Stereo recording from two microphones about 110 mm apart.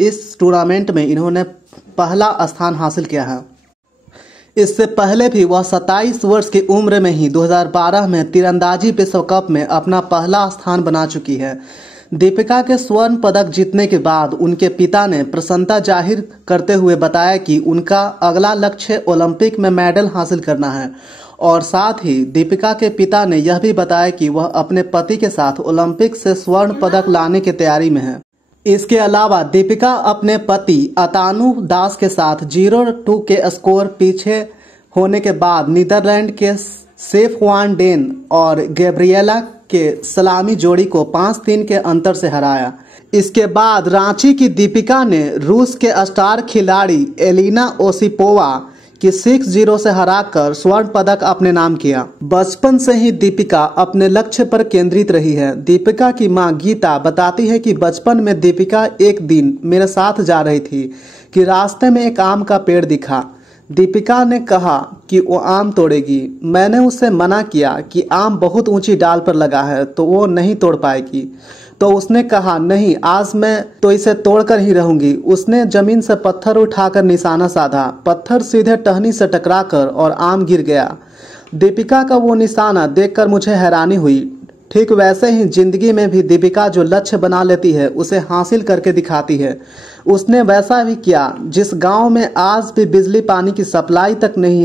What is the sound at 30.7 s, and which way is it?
A man's voice, 60° right (ahead or behind).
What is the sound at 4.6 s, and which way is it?
A man's voice, 5° right (ahead or behind).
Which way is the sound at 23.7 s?
10° right (ahead or behind).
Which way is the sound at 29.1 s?
15° right (ahead or behind).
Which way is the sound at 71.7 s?
Centre (ahead or behind).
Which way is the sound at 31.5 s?
15° right (ahead or behind).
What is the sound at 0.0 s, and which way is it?
Speech, 5° right (ahead or behind).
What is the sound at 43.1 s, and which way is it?
Speech, centre (ahead or behind).